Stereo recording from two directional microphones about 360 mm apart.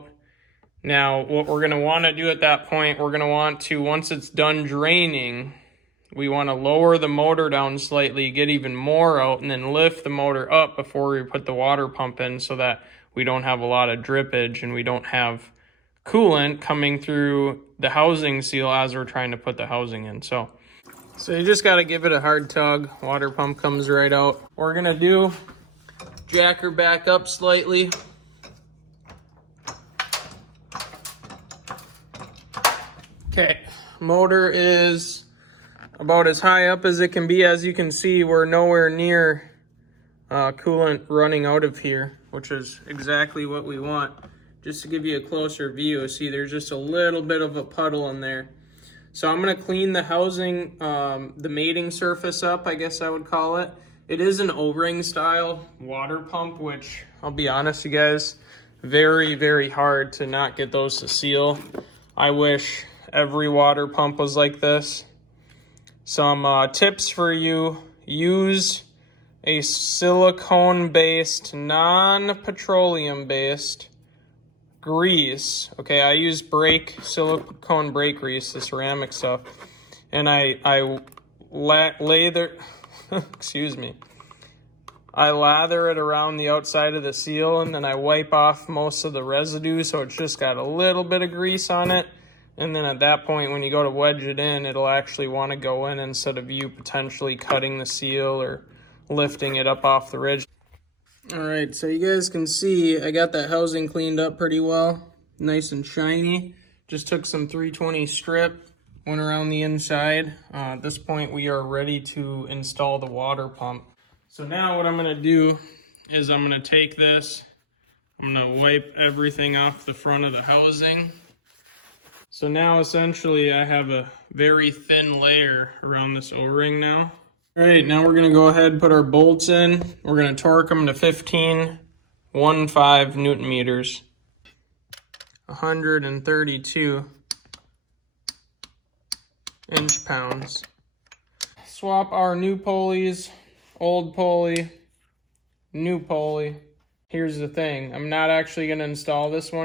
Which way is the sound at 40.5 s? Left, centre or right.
Right.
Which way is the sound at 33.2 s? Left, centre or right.
Centre.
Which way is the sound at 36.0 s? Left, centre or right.
Centre.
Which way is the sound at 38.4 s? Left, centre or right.
Right.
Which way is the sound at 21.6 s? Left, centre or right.
Centre.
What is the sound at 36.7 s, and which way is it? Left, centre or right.
Speech, centre.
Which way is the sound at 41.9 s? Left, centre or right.
Centre.